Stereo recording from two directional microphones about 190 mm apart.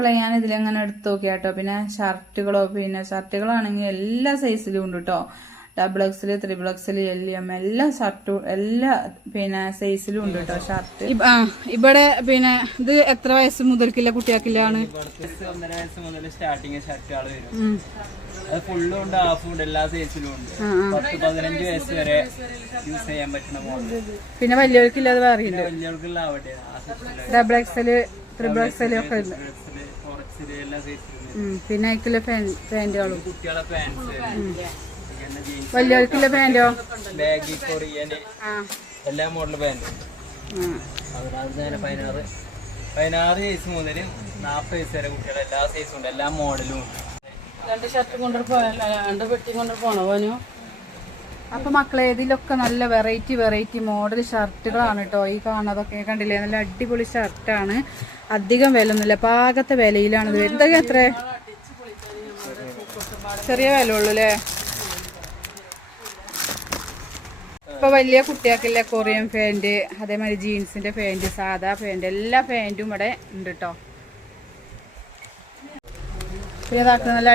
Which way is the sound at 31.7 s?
15° left (ahead or behind).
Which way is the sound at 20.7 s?
15° left (ahead or behind).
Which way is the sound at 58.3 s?
20° left (ahead or behind).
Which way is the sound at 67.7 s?
5° right (ahead or behind).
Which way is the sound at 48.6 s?
35° right (ahead or behind).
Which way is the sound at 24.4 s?
20° left (ahead or behind).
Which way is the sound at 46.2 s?
25° left (ahead or behind).